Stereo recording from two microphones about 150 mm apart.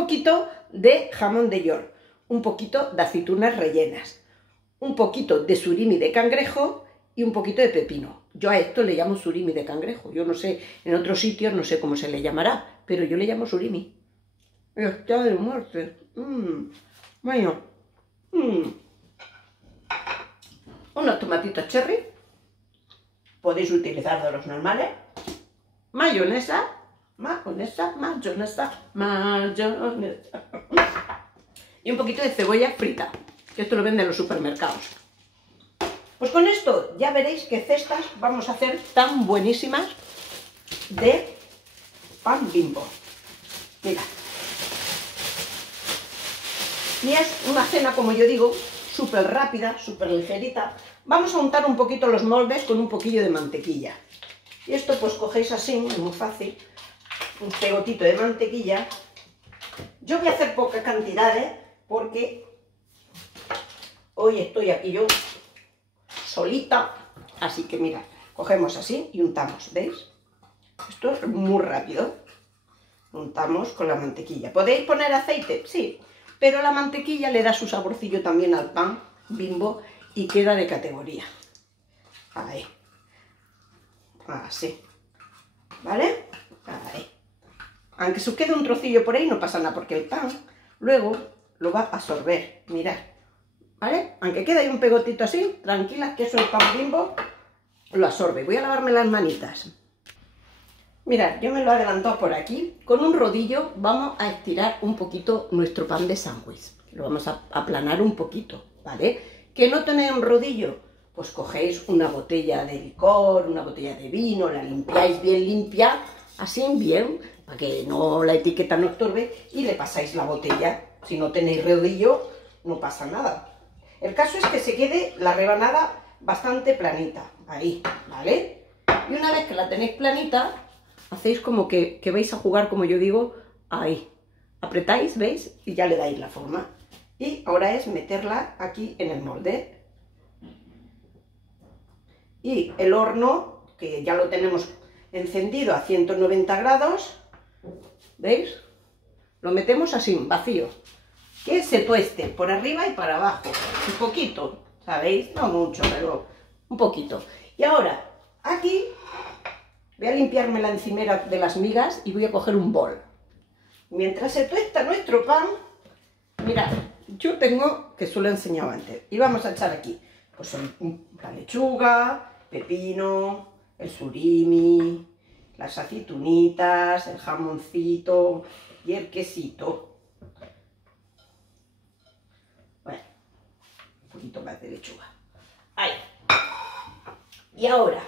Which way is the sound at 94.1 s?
15° left (ahead or behind).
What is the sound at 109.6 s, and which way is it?
Speech, 20° left (ahead or behind).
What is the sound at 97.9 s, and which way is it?
A woman's voice, 10° left (ahead or behind).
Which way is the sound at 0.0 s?
10° left (ahead or behind).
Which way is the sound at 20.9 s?
10° left (ahead or behind).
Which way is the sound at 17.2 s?
5° left (ahead or behind).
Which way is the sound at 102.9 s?
25° left (ahead or behind).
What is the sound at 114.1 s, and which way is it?
Speech, 20° left (ahead or behind).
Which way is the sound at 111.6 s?
20° left (ahead or behind).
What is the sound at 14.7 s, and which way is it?
Speech, 5° left (ahead or behind).